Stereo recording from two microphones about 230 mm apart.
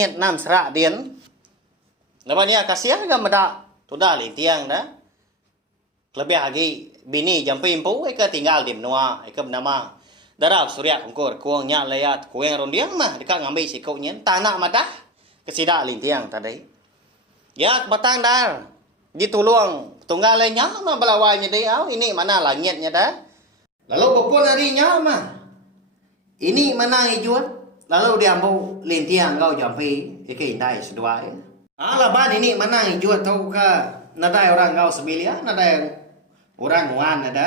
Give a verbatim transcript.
Nam Sra Dian. Namanya kasihan kan meda tudah li tiang dah. Lebih lagi bini jam pimpu eka tinggal di menua eka bernama Darab Surya Kongkor kuang nya layat kuang rondiang mah dekat ngambil sikaunya tanah madah kesida li tiang tadi. Ya batang dar ditulung tunggal lainnya mah belawanya dia ini mana langitnya dah. Lalu popon harinya mah ini mana hijau. Lalu dia mau lentiang kau jampi ikai indai sedua ya. Alaban ini mana hijau tahu ke nadai orang kau sebilia nadai orang nuan ada.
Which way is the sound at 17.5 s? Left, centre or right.
Right.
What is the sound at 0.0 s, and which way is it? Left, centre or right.
Speech, centre.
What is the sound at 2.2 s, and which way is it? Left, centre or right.
Speech, centre.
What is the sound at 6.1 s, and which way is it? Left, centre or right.
Speech, centre.